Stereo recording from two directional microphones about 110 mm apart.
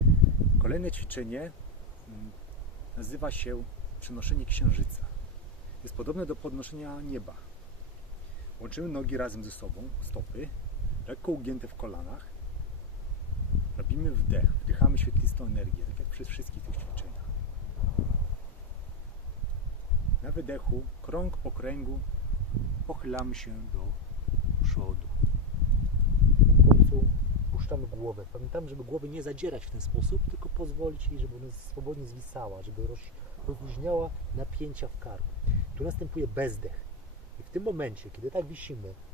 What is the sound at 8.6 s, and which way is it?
Speech, 10° left (ahead or behind).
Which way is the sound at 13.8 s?
10° left (ahead or behind).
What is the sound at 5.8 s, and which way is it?
Speech, 15° left (ahead or behind).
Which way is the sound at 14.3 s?
15° left (ahead or behind).